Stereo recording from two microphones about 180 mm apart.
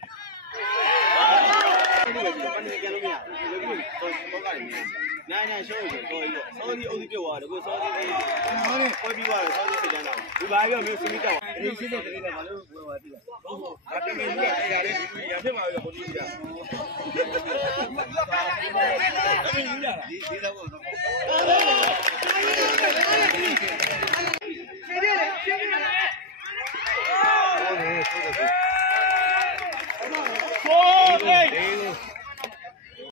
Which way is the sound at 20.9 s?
70° right (ahead or behind).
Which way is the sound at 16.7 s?
60° right (ahead or behind).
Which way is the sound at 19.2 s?
35° left (ahead or behind).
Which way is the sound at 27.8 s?
45° left (ahead or behind).